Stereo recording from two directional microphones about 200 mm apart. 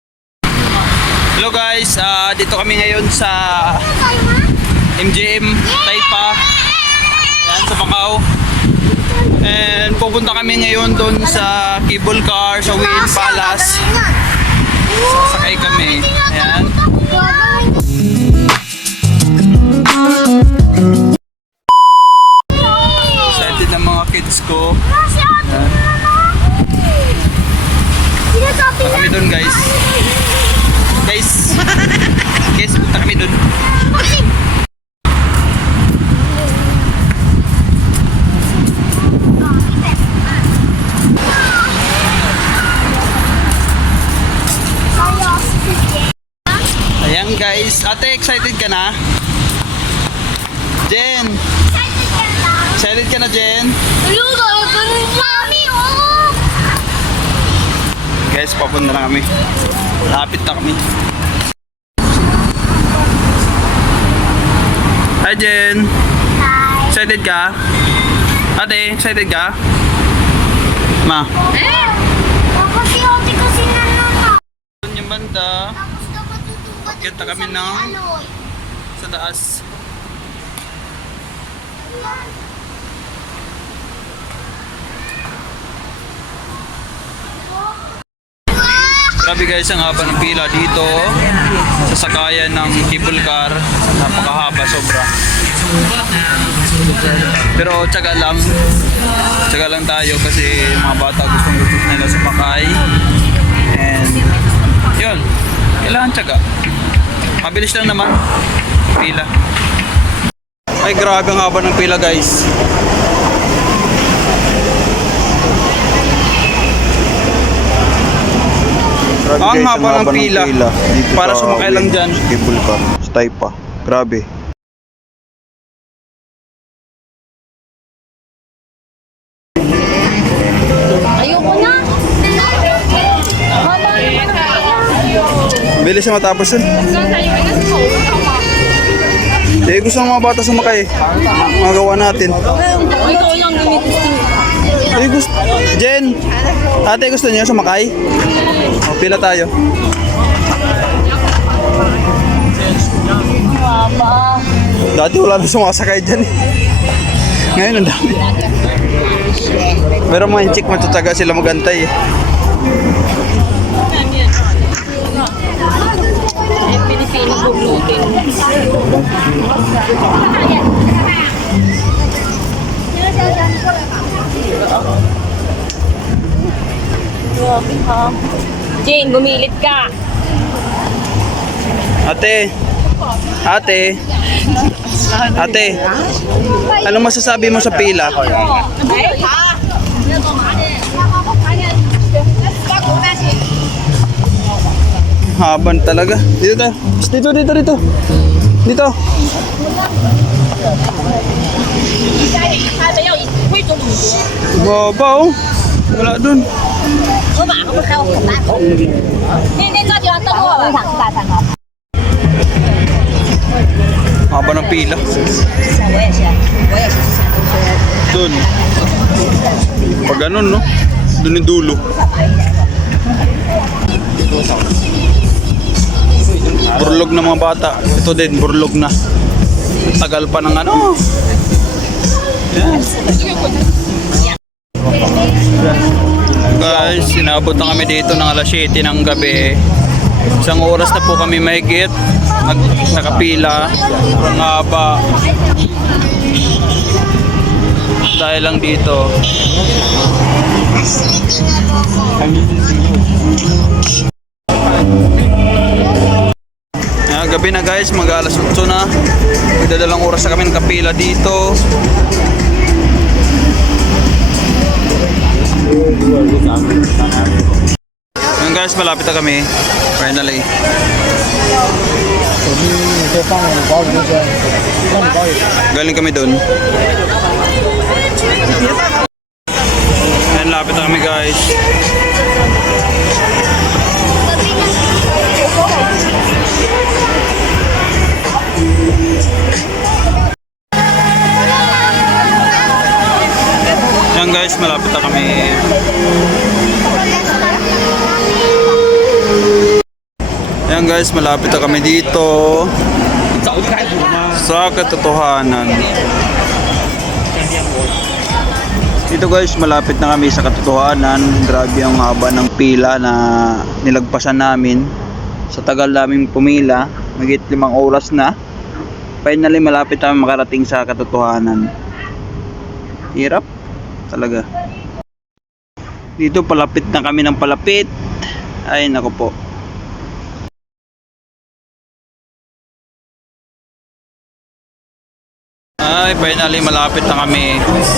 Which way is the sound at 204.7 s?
Centre (ahead or behind).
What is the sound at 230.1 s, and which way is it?
Speech, centre (ahead or behind).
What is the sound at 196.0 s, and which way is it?
Speech, 15° left (ahead or behind).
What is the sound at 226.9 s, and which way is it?
Speech, centre (ahead or behind).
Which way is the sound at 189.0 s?
40° left (ahead or behind).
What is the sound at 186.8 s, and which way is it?
Speech, 5° left (ahead or behind).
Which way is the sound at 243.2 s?
5° left (ahead or behind).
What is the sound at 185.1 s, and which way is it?
Speech, centre (ahead or behind).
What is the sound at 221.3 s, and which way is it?
Speech, 5° left (ahead or behind).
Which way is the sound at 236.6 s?
Centre (ahead or behind).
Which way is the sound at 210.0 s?
25° left (ahead or behind).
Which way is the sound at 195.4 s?
Centre (ahead or behind).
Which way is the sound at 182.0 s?
5° left (ahead or behind).